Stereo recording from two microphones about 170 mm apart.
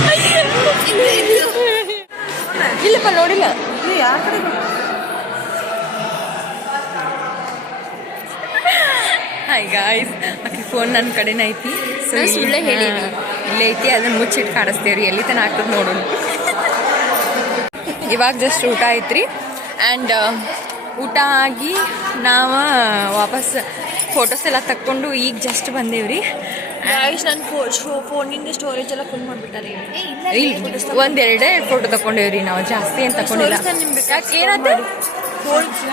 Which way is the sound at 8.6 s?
15° right (ahead or behind).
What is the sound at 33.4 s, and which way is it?
A woman's voice, 5° left (ahead or behind).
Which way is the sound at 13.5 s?
15° right (ahead or behind).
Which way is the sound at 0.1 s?
10° right (ahead or behind).